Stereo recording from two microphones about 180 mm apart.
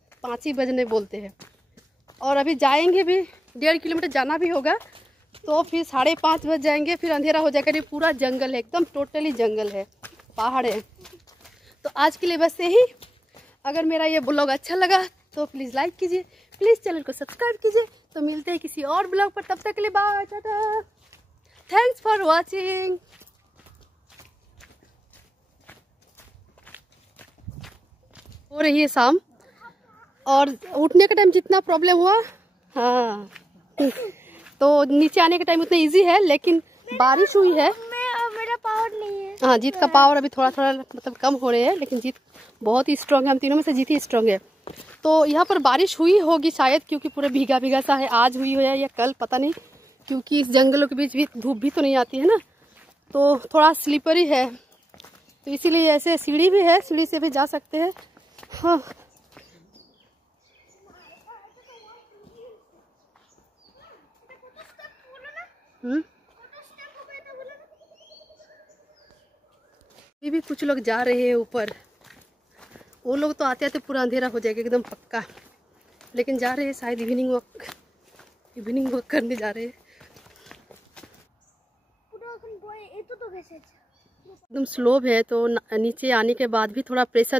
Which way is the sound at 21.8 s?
Centre (ahead or behind).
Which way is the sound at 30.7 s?
20° right (ahead or behind).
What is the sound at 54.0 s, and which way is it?
Speech, 5° left (ahead or behind).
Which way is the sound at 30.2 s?
Centre (ahead or behind).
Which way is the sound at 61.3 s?
25° left (ahead or behind).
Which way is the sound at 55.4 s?
10° right (ahead or behind).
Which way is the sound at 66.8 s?
60° right (ahead or behind).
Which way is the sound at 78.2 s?
Centre (ahead or behind).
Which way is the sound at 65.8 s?
5° right (ahead or behind).